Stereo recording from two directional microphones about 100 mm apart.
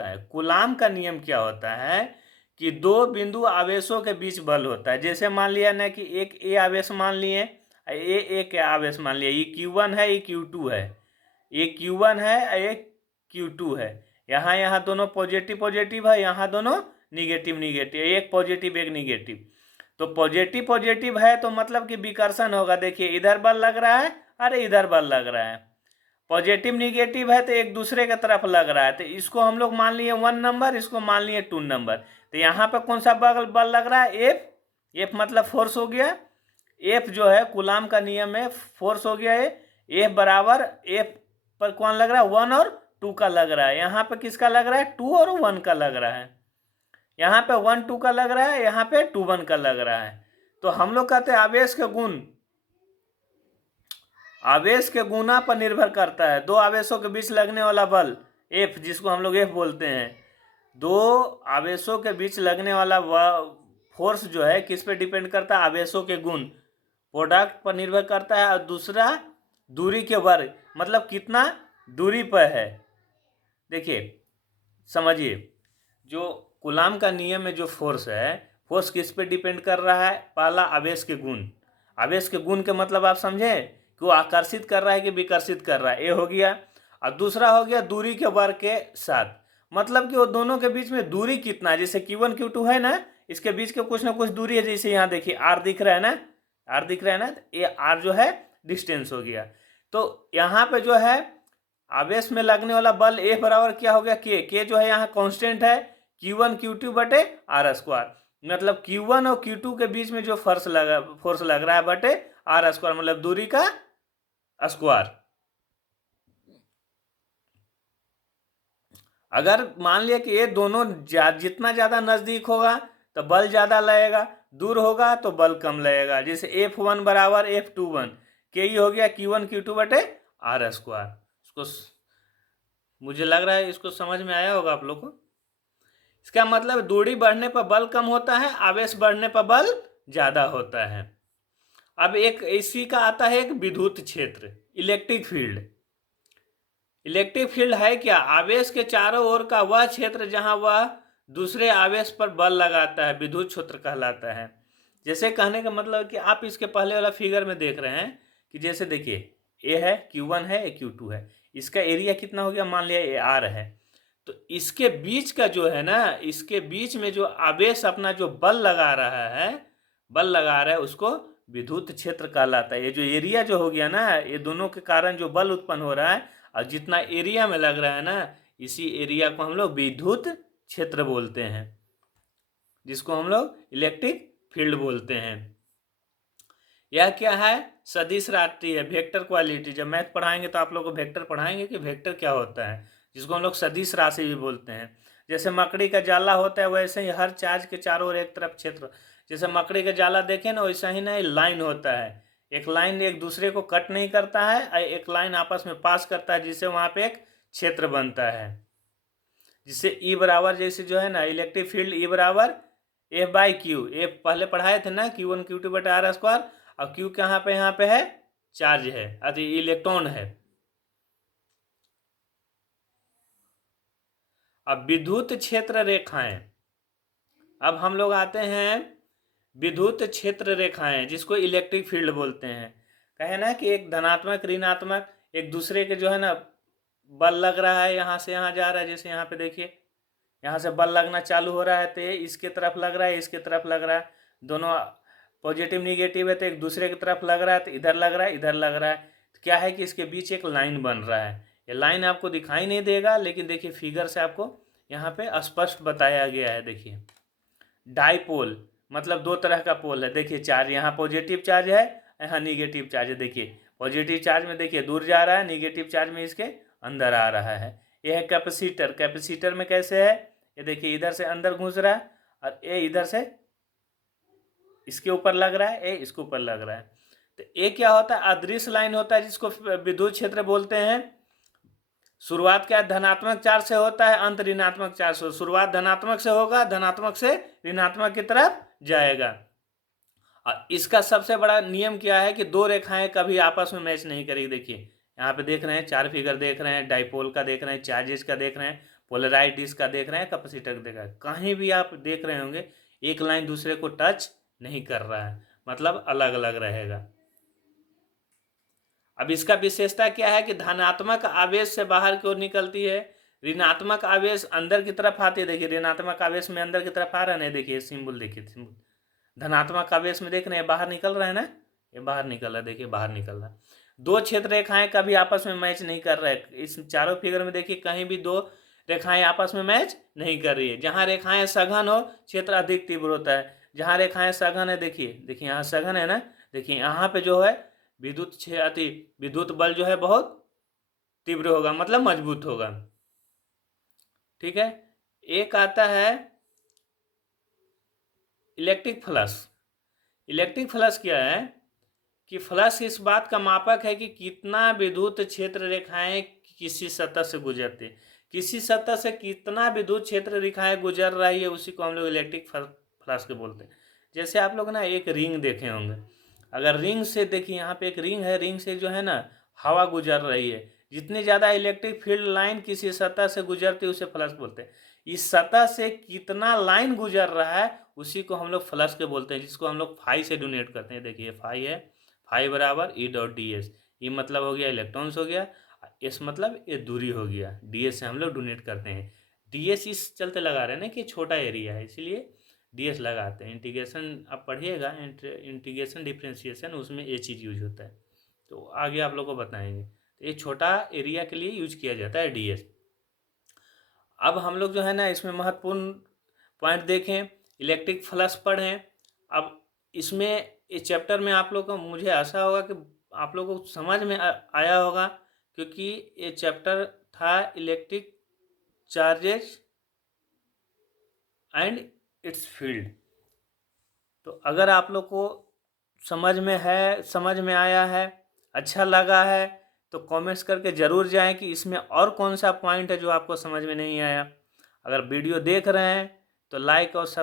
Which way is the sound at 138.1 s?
65° left (ahead or behind).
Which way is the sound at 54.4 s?
30° left (ahead or behind).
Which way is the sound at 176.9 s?
55° left (ahead or behind).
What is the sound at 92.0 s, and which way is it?
A man's voice, 25° left (ahead or behind).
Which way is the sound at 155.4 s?
75° left (ahead or behind).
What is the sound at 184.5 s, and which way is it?
Speech, 65° left (ahead or behind).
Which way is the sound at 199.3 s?
50° left (ahead or behind).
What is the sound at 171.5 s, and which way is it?
Speech, 40° left (ahead or behind).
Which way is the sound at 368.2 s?
40° left (ahead or behind).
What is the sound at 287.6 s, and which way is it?
Speech, 35° left (ahead or behind).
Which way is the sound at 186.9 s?
50° left (ahead or behind).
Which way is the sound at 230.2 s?
80° left.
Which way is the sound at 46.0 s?
20° left (ahead or behind).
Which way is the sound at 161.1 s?
30° left (ahead or behind).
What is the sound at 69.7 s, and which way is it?
Speech, 35° left (ahead or behind).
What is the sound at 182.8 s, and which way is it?
Speech, 45° left (ahead or behind).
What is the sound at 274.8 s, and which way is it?
Speech, 25° left (ahead or behind).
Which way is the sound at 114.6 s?
50° left (ahead or behind).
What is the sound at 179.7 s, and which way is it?
Speech, 40° left (ahead or behind).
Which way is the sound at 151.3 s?
90° left.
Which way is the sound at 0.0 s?
40° left (ahead or behind).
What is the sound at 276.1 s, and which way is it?
Speech, 30° left (ahead or behind).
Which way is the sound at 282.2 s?
45° left (ahead or behind).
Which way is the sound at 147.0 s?
65° left (ahead or behind).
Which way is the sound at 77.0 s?
45° left (ahead or behind).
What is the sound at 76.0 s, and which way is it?
Speech, 10° left (ahead or behind).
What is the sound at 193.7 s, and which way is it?
Speech, 40° left (ahead or behind).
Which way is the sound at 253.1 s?
40° left (ahead or behind).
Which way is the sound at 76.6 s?
30° left (ahead or behind).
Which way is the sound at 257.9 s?
35° left (ahead or behind).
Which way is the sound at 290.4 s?
60° left (ahead or behind).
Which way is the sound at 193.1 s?
65° left (ahead or behind).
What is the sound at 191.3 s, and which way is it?
Speech, 55° left (ahead or behind).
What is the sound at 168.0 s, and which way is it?
Speech, 45° left (ahead or behind).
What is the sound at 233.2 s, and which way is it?
Speech, 20° left (ahead or behind).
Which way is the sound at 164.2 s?
65° left (ahead or behind).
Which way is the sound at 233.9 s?
45° left (ahead or behind).